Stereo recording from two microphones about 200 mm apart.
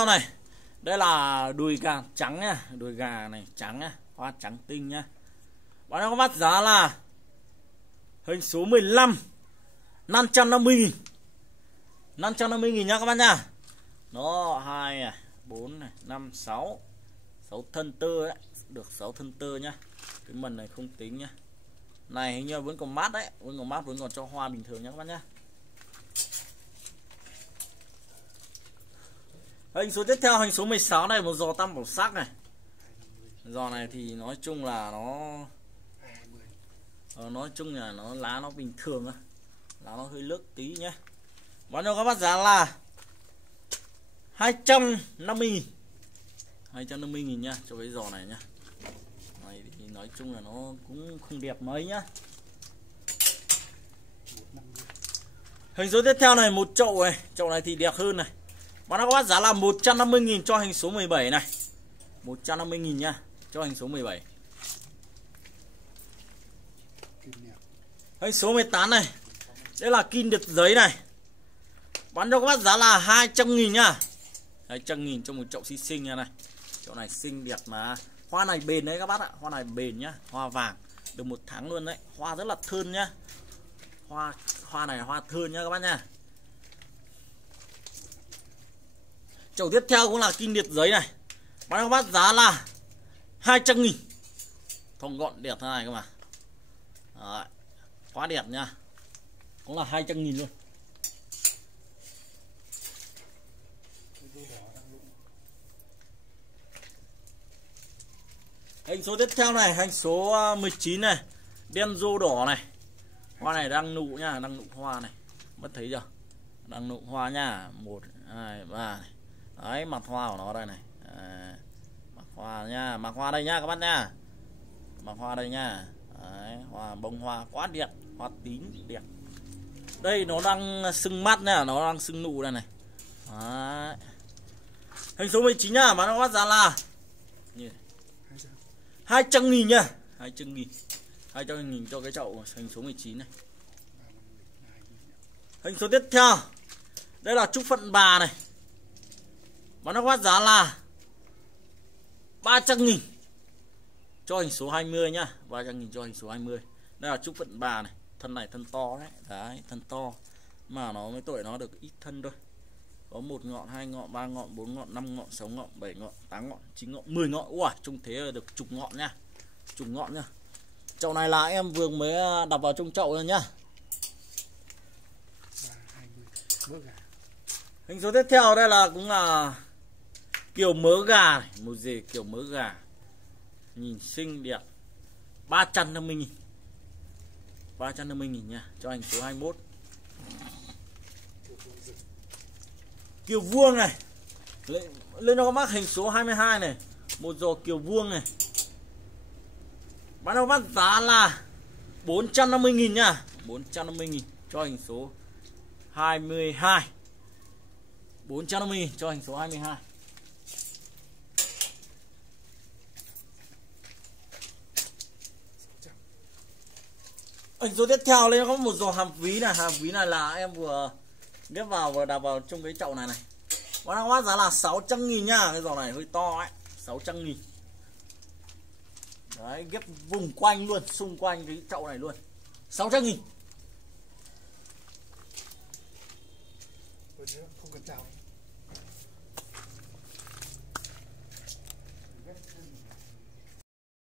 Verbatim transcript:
này. Đây là đùi gà trắng nha, đùi gà này trắng nha, hoa trắng tinh nha. Bán cho các bác giá là hình số mười lăm, năm trăm năm mươi nghìn. năm trăm năm mươi nghìn nha các bác nha. Nó hai này, bốn này, năm, sáu. sáu thân tơ đấy, được sáu thân tơ nhá. Cái mần này không tính nhá. Này hình như vẫn còn mát đấy, vẫn còn mát, vẫn còn cho hoa bình thường nhá các bác nhá. Hình số tiếp theo, hình số mười sáu này, một giò tam bảo sắc này. Giò này thì nói chung là nó ờ, nói chung là nó lá nó bình thường á, lá nó hơi lướt tí nhé. Bán cho các bác giá là hai trăm năm mươi nghìn. hai trăm năm mươi nghìn nha cho cái giò này nhá. Này thì nói chung là nó cũng không đẹp mấy nhá. Hình số tiếp theo này, một chậu này, chậu này thì đẹp hơn này. Bán cho các bác giá là một trăm năm mươi nghìn cho hình số mười bảy này. một trăm năm mươi nghìn nha cho hình số mười bảy. Hình số mười tám này. Đây là kim đực giấy này. Bán cho các bác giá là hai trăm nghìn nha. hai trăm nghìn cho một chậu xi sinh nha này. Chậu này xinh đẹp mà. Hoa này bền đấy các bác ạ. Hoa này bền nhá. Hoa vàng. Được một tháng luôn đấy. Hoa rất là thơm nhá. Hoa hoa này hoa thơm nhá các bác nha. Chậu tiếp theo cũng là kim liệt giấy này. Bán cho các bác giá là hai trăm nghìn. Thon gọn đẹp thế này cơ mà. Đấy. Quá đẹp nha. Cũng là hai trăm nghìn luôn. Hình số tiếp theo này, hình số mười chín này. Đen rô đỏ này. Hoa này đang nụ nha, đang nụ hoa này. Mất thấy chưa? Đang nụ hoa nha. Một, hai, ba này. Đấy, mặt hoa của nó đây này. À, mặt hoa nha, mặt hoa đây nha các bác nha. Mặt hoa đây nha. Đấy, hoa bông hoa quá đẹp, hoa tím đẹp. Đây nó đang sưng mắt nha, nó đang sưng nụ đây này. Đấy. Hình số mười chín nha, mà nó bắt giá là hai trăm nghìn nha. hai trăm nghìn. hai trăm nghìn cho cái chậu hình số mười chín này. Hình số tiếp theo. Đây là trúc phận bà này. Mà nó bắt giá là ba trăm nghìn cho hình số hai mươi nhá. ba trăm nghìn cho hình số hai mươi. Đây là trúc phận bà này. Thân này thân to đấy. Đấy, thân to. Mà nó mới tuổi nó được ít thân thôi. Có một ngọn, hai ngọn, ba ngọn, bốn ngọn, năm ngọn, sáu ngọn, bảy ngọn, tám ngọn, chín ngọn, mười ngọn. Ủa, trông thế là được chục ngọn nha. Chục ngọn nha. Chậu này là em vừa mới đặt vào trong chậu rồi nhá. Hình số tiếp theo đây là cũng là kiểu mớ gà này. Một dề kiểu mớ gà. Nhìn xinh đẹp. ba trăm năm mươi nghìn. ba trăm năm mươi nghìn nha. Cho hình số hai mươi mốt. Kiều vuông này. Lên, lên cho các bác hình số hai mươi hai này. Một giò kiều vuông này. Bán cho các bác giá là bốn trăm năm mươi nghìn nha. bốn trăm năm mươi nghìn cho hình số hai mươi hai. bốn trăm năm mươi nghìn cho hình số hai mươi hai. Hình số tiếp theo lên có một giò hàm ví này. Hàm ví này là em vừa ghép vào và đặt vào trong cái chậu này này. Bán cho các bác giá là sáu trăm nghìn nha. Cái giò này hơi to ấy. sáu trăm nghìn. Đấy, ghép vùng quanh luôn, xung quanh cái chậu này luôn. sáu trăm nghìn. Không cần chào.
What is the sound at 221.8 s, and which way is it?
Speech, 5° left (ahead or behind).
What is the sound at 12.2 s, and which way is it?
A man's voice, centre (ahead or behind).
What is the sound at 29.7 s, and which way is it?
Speech, 10° left (ahead or behind).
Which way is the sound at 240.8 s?
55° right (ahead or behind).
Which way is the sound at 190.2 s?
20° right (ahead or behind).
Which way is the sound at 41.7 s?
Centre (ahead or behind).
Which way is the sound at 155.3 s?
5° left (ahead or behind).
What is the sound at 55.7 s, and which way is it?
A man's voice, centre (ahead or behind).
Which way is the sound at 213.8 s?
50° right (ahead or behind).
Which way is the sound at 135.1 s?
10° left (ahead or behind).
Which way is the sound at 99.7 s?
35° right (ahead or behind).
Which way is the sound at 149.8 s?
5° left (ahead or behind).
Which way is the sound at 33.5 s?
Centre (ahead or behind).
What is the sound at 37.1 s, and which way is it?
Speech, centre (ahead or behind).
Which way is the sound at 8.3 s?
5° right (ahead or behind).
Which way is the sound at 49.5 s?
10° left (ahead or behind).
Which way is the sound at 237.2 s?
50° right (ahead or behind).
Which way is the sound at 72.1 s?
5° left (ahead or behind).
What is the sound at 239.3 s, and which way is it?
Walk, 10° right (ahead or behind).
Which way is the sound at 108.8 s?
35° right (ahead or behind).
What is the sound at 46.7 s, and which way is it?
A man's voice, 5° left (ahead or behind).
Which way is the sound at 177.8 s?
15° left (ahead or behind).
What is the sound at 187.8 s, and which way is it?
Speech, 10° left (ahead or behind).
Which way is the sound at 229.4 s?
15° left (ahead or behind).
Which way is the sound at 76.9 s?
15° left (ahead or behind).